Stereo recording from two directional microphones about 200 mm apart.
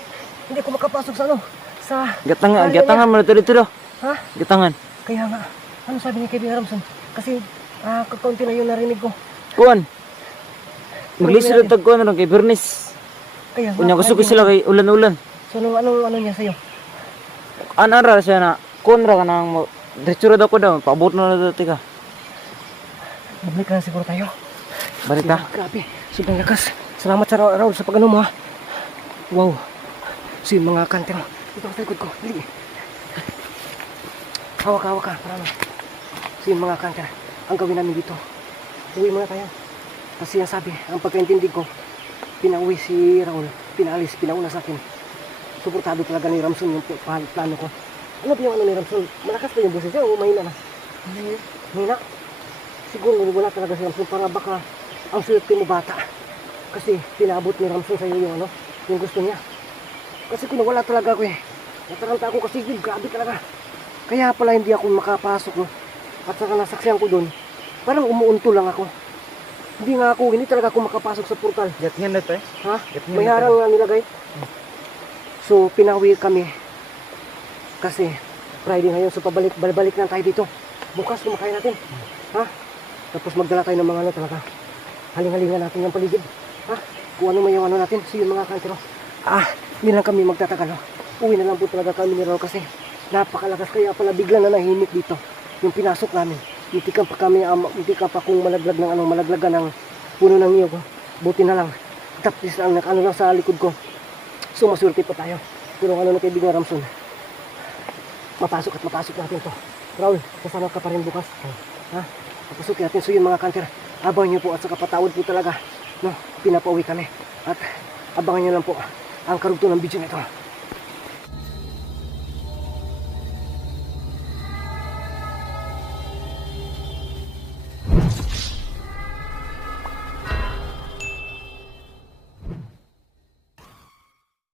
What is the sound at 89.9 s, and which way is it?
Speech, 15° right (ahead or behind).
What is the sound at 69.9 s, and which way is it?
Speech, 10° right (ahead or behind).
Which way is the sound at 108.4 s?
10° right (ahead or behind).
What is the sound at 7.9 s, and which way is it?
Speech, 10° right (ahead or behind).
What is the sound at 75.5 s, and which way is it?
Speech, 15° right (ahead or behind).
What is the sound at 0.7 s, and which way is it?
Speech, 5° right (ahead or behind).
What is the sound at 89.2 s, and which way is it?
Speech, 15° right (ahead or behind).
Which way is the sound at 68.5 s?
10° right (ahead or behind).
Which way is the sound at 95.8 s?
20° right (ahead or behind).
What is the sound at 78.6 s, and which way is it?
Speech, 10° right (ahead or behind).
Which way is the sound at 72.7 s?
5° right (ahead or behind).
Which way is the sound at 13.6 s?
10° right (ahead or behind).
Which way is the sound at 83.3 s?
10° right (ahead or behind).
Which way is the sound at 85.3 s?
10° right (ahead or behind).